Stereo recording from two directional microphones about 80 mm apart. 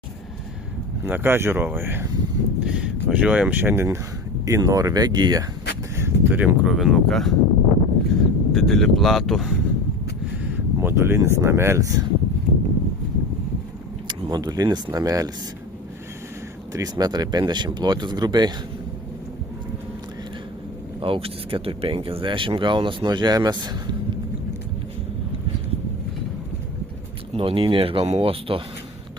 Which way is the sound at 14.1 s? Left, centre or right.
Right.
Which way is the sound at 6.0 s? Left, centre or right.
Right.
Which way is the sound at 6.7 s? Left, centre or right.
Centre.